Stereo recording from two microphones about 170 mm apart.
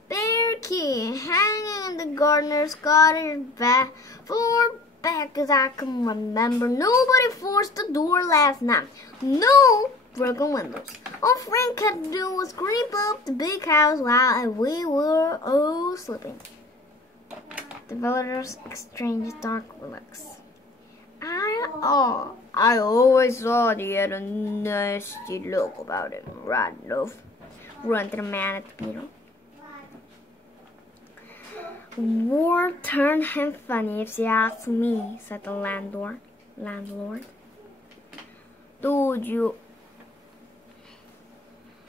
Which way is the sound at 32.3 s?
10° left (ahead or behind).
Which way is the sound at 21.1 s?
20° left (ahead or behind).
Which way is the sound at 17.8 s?
15° left (ahead or behind).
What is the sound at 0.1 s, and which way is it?
Babbling, 20° left (ahead or behind).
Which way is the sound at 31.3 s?
10° left (ahead or behind).